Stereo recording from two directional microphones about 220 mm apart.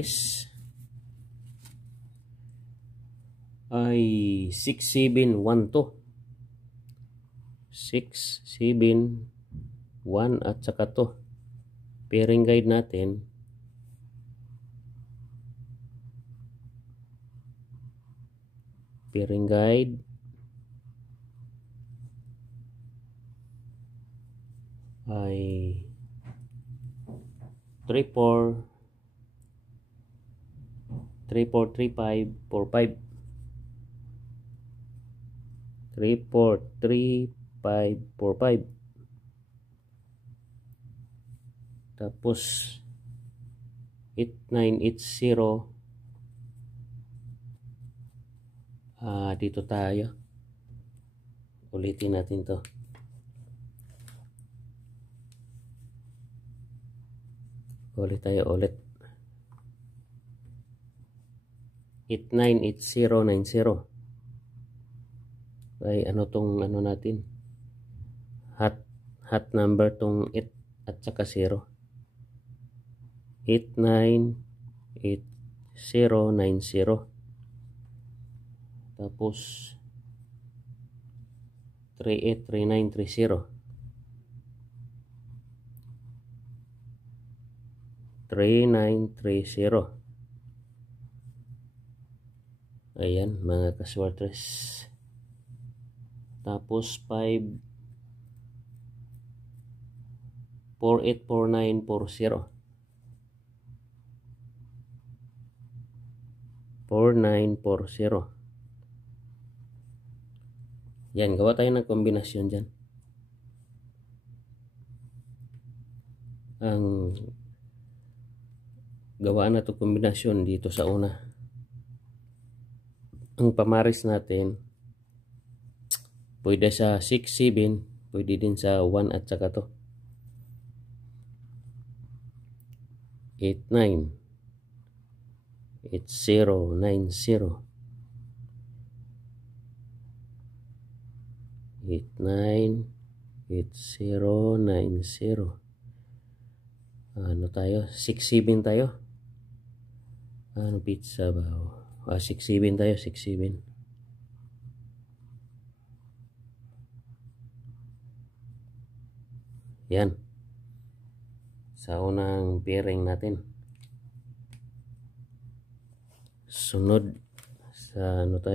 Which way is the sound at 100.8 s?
Centre (ahead or behind).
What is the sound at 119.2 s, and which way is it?
Speech, 35° left (ahead or behind).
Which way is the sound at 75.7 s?
5° left (ahead or behind).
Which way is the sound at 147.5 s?
20° left (ahead or behind).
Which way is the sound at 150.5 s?
35° left (ahead or behind).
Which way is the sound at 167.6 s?
10° left (ahead or behind).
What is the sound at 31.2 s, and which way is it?
Speech, centre (ahead or behind).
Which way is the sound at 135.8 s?
Centre (ahead or behind).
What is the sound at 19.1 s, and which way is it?
Speech, 20° left (ahead or behind).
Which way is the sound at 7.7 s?
25° left (ahead or behind).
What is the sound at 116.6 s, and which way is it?
Speech, 35° left (ahead or behind).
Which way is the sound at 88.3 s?
10° left (ahead or behind).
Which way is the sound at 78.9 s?
5° right (ahead or behind).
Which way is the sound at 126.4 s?
25° left (ahead or behind).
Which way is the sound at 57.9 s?
15° left (ahead or behind).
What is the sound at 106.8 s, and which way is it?
Speech, 10° left (ahead or behind).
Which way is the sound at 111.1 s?
25° left (ahead or behind).